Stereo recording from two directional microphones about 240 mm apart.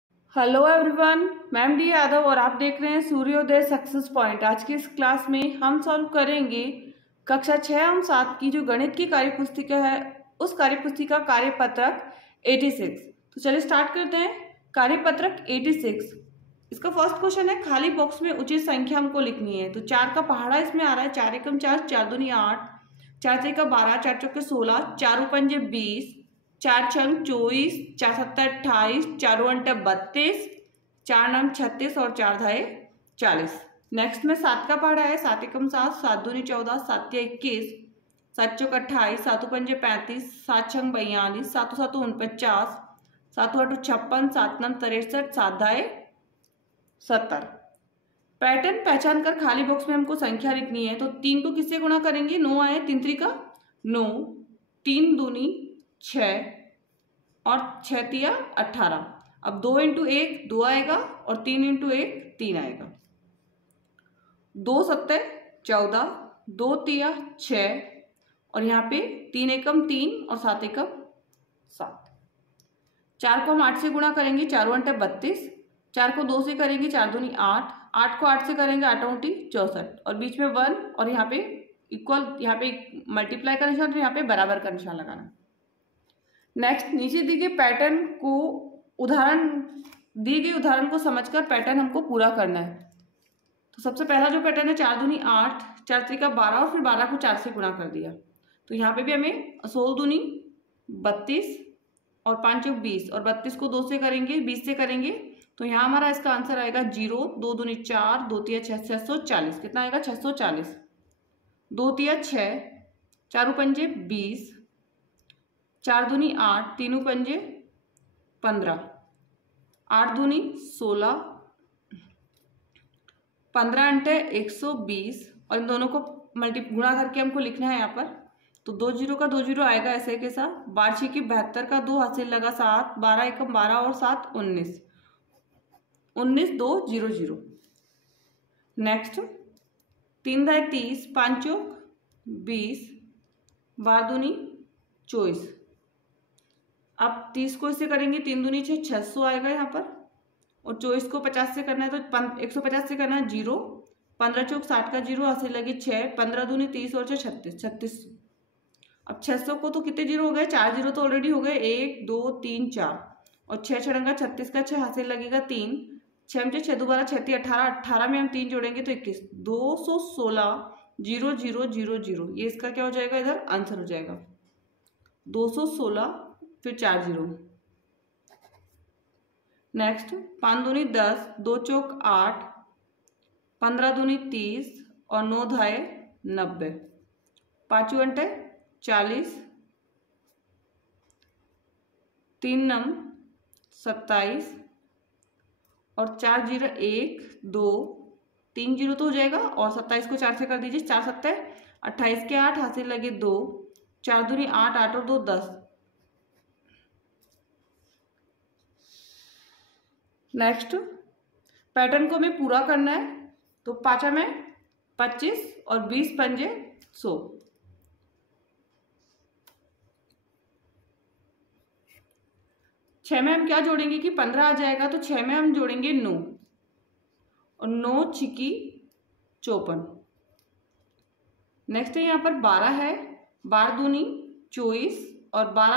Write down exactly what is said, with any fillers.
Hello everyone, ma'am D Yadav और आप देख रहे हैं सूर्योदय सक्सेस पॉइंट। आज की इस क्लास में हम सॉल्व करेंगे कक्षा छः एवं सात की जो गणित की कार्यपुस्तिका है उस कार्यपुस्तिका कार्यपत्रक छियासी। तो चलिए स्टार्ट करते हैं। कार्यपत्रक छियासी, इसका फर्स्ट क्वेश्चन है खाली बॉक्स में उचित संख्या हमको लिखनी है। तो चार का पहाड़ा इसमें आ रहा है, चार एकम चार, चार दूनी आठ, चार छः का बारह, चार चौके सोलह, चार पंजे बीस, चार छंग चौबीस, चार सत्तर अट्ठाईस, चार अंटे बत्तीस, चार नंग छत्तीस और चार धाए चालीस। नेक्स्ट में सात का पहाड़ा है, सात एकम सात, सात दूनी चौदह, सात या इक्कीस, सात चौक अट्ठाईस, सातों पंजे पैंतीस, सात छंग बयालीस, सातों सातों उनपचास, सातों आठों छप्पन, सात नंग तिरसठ, सात धाए सत्तर। पैटर्न पहचान कर खाली बॉक्स में हमको संख्या लिखनी है। तो तीन को किससे गुणा करेंगे? नौ आए, तीन त्रिका नौ, तीन दूनी छः और छः तिया अट्ठारह। अब दो इंटू एक दो आएगा और तीन इंटू एक तीन आएगा। दो सत्ते चौदह, दो तिया छः और यहाँ पे तीन एकम तीन और सात एकम सात। चार को हम आठ से गुणा करेंगे, चारों अंटे बत्तीस, चार को दो से करेंगे, चार दूनी आठ, आठ को आठ से करेंगे, आठ उंटी चौसठ और बीच में वन और यहाँ पे इक्वल, यहाँ पे मल्टीप्लाई का निशान, यहाँ पे बराबर का निशान लगाना। नेक्स्ट, नीचे दी गई पैटर्न को उदाहरण दी गई उदाहरण को समझकर पैटर्न हमको पूरा करना है। तो सबसे पहला जो पैटर्न है, चार दूनी आठ, चार त्रिका बारह और फिर बारह को चार से गुणा कर दिया। तो यहाँ पे भी हमें सोलह दूनी बत्तीस और पाँच चौक बीस और बत्तीस को दो से करेंगे, बीस से करेंगे। तो यहाँ हमारा इसका आंसर आएगा जीरो, दो दूनी चार, दो तिया छः, छः सौ चालीस। कितना आएगा? छः सौ चालीस। दो तिया छः, चारों पंजे बीस, चार दूनी आठ, तीनों पंजे पंद्रह, आठ दूनी सोलह, पंद्रह अंटे एक सौ बीस और इन दोनों को मल्टी गुणा करके हमको लिखना है यहाँ पर। तो दो जीरो का दो जीरो आएगा ऐसे के साथ, बारह छः की बहत्तर का दो हासिल लगा सात, बारह एकम बारह और सात उन्नीस, उन्नीस दो जीरो जीरो। नेक्स्ट, तीन दाए तीस, पाँच चौक बीस, बारह दूनी चौबीस। अब तीस को इससे करेंगे, तीन दूनी छः, छः सौ आएगा यहाँ पर और चौबीस को पचास से करना है तो एक सौ पचास से करना है जीरो, पंद्रह चौक साठ का जीरो हासिल लगी छः, पंद्रह दूनी तीस और छः छत्तीस, छत्तीस। अब छः सौ को तो कितने जीरो हो गए? चार जीरो तो ऑलरेडी हो गए, एक दो तीन चार और छः छड़ंगा छत्तीस का छः हासिल लगेगा तीन, छः में छः दोबारा छत्तीस अठारह, अट्ठारह में हम तीन जोड़ेंगे तो इक्कीस, दो सौ सोलह जीरो जीरो जीरो जीरो। ये इसका क्या हो जाएगा? इधर आंसर हो जाएगा दो सौ सोलह फिर चार जीरो। नेक्स्ट, पाँच दूनी दस, दो चौक आठ, पंद्रह दूनी तीस और नौ धाए नब्बे, पाँचों घंटे चालीस, तीन नम सत्ताईस और चार जीरो एक दो, तीन जीरो तो हो जाएगा और सत्ताईस को चार से कर दीजिए, चार सत्तर अट्ठाईस के आठ हासिल लगे दो, चार दूनी आठ, आठ और दो दस। नेक्स्ट, पैटर्न को हमें पूरा करना है। तो पाँचा में पच्चीस और बीस पंजे सौ। छः में हम क्या जोड़ेंगे कि पंद्रह आ जाएगा, तो छः में हम जोड़ेंगे नौ और नौ छिकी चौपन। नेक्स्ट है यहाँ पर बारह है, बारह दूनी चौबीस और बारह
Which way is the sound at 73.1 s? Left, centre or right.
Right.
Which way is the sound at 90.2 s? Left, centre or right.
Right.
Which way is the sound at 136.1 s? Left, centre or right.
Right.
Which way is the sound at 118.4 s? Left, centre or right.
Right.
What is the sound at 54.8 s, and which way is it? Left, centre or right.
A woman's voice, right.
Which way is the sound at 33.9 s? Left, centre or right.
Right.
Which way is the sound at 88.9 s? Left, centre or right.
Right.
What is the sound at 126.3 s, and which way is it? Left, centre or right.
A woman's voice, right.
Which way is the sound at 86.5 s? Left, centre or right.
Centre.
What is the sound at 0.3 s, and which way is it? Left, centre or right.
A woman's voice, centre.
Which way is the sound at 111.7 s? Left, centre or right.
Right.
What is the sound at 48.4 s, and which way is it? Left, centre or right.
A woman's voice, right.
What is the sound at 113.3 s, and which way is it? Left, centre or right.
A woman's voice, right.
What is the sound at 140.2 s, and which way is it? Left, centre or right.
A woman's voice, right.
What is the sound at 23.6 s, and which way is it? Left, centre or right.
A woman's voice, right.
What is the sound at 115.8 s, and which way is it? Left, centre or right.
A woman's voice, right.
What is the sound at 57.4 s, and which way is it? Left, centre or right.
A woman's voice, right.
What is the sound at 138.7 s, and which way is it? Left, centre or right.
Speech, right.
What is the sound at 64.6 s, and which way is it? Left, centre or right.
A woman's voice, right.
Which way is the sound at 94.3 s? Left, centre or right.
Right.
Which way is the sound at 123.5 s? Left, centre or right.
Right.